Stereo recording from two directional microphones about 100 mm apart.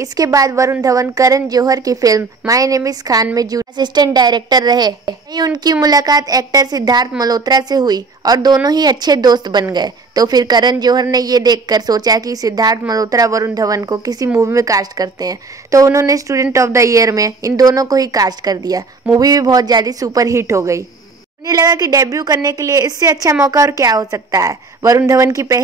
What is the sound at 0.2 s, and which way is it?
A woman's voice, 35° right (ahead or behind).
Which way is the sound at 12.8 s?
40° right (ahead or behind).